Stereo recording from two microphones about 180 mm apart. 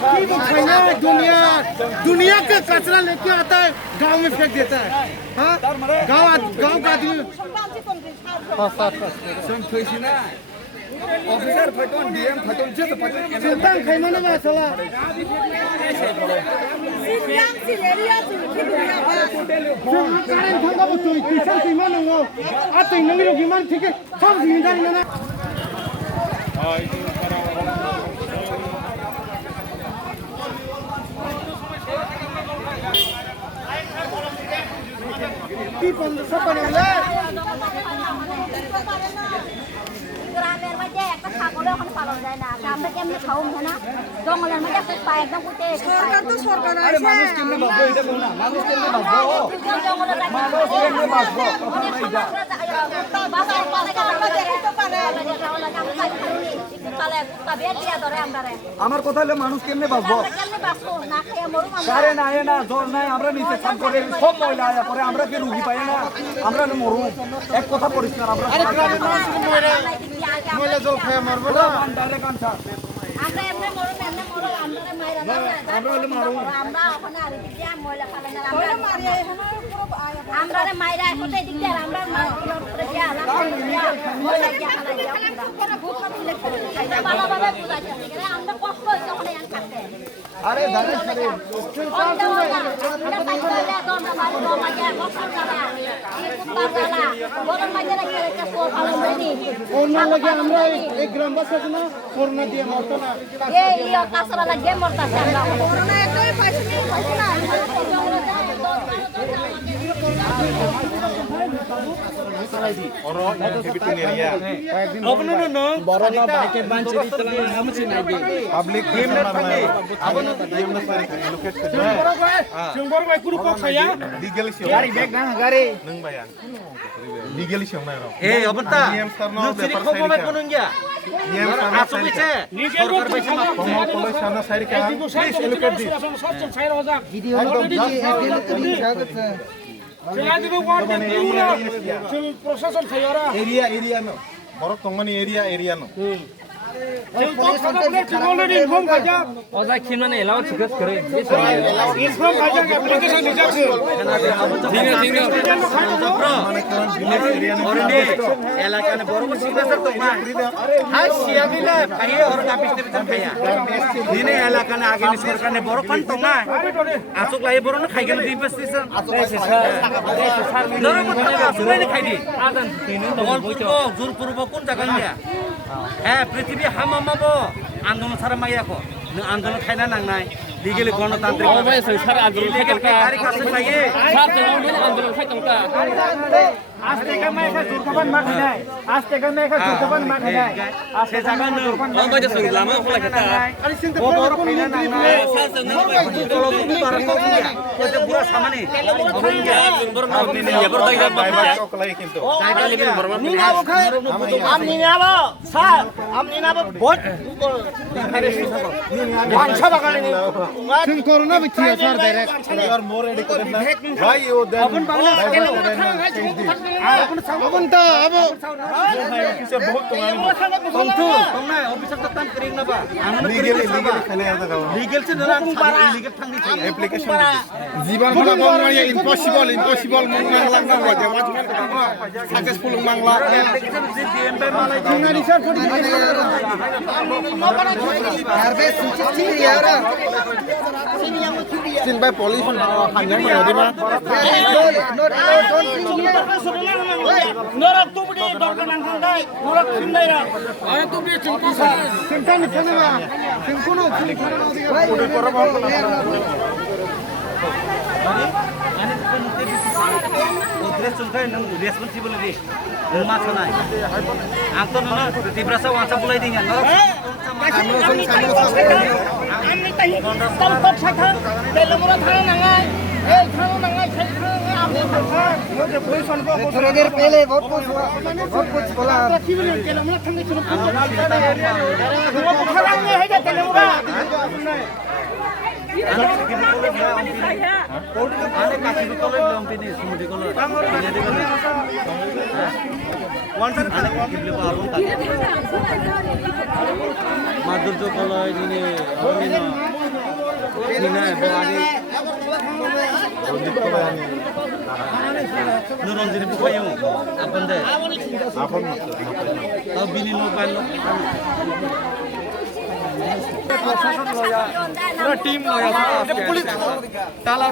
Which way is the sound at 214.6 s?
10° left (ahead or behind).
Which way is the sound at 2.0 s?
60° left (ahead or behind).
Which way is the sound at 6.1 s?
70° left (ahead or behind).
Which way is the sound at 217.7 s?
55° right (ahead or behind).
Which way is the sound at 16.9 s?
45° left (ahead or behind).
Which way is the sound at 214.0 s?
30° left (ahead or behind).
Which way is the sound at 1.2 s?
70° left (ahead or behind).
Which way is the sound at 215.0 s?
55° left (ahead or behind).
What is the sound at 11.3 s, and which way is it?
Speech, 65° left (ahead or behind).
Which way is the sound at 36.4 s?
Centre (ahead or behind).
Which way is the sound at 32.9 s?
25° left (ahead or behind).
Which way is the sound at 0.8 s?
65° left (ahead or behind).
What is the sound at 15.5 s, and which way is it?
Speech, 65° left (ahead or behind).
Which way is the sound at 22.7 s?
45° left (ahead or behind).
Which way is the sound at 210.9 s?
55° right (ahead or behind).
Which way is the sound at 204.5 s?
10° right (ahead or behind).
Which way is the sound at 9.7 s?
65° left (ahead or behind).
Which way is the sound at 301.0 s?
50° left (ahead or behind).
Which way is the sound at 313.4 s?
25° left (ahead or behind).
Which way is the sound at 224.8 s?
5° right (ahead or behind).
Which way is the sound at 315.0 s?
5° right (ahead or behind).